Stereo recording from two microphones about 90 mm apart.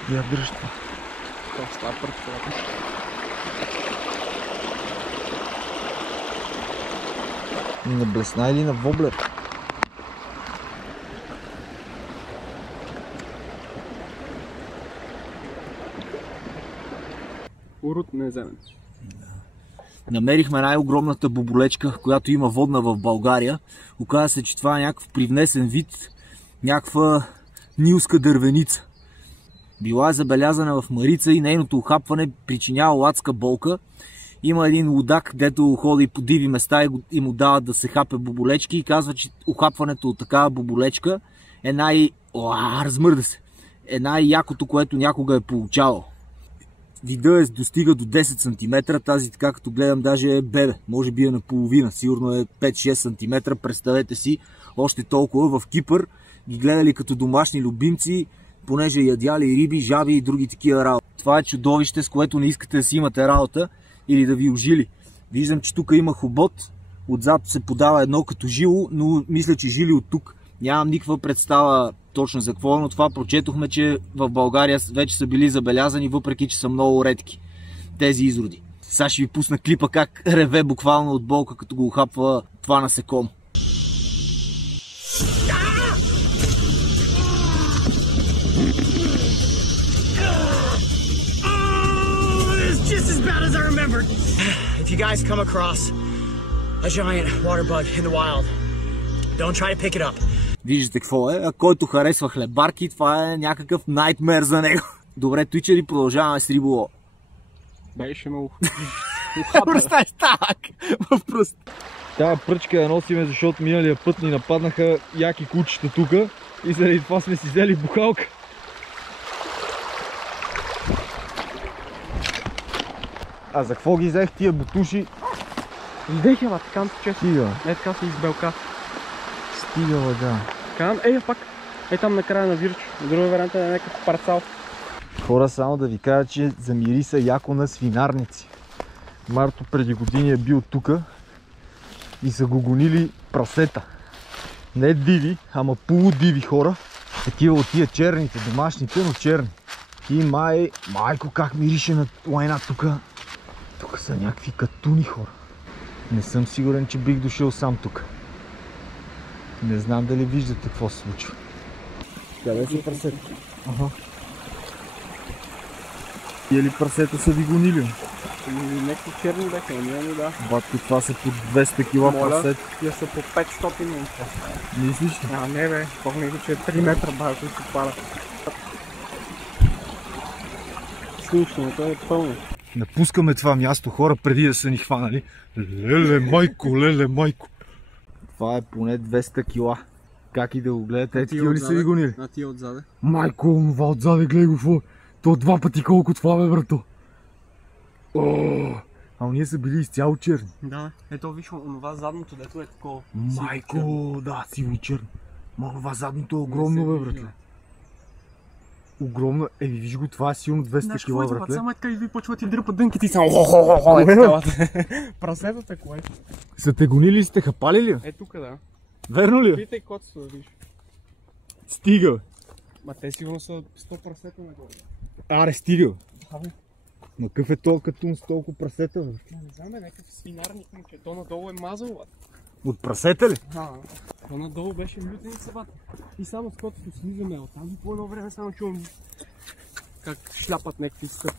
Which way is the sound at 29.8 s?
20° right (ahead or behind).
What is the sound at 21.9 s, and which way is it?
Speech, 20° right (ahead or behind).